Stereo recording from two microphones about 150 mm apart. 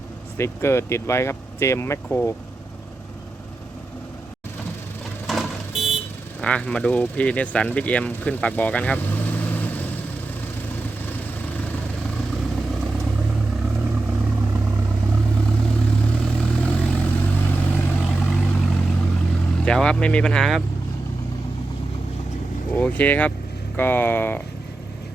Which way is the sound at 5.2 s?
Centre (ahead or behind).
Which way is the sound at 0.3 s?
15° left (ahead or behind).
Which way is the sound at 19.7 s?
5° left (ahead or behind).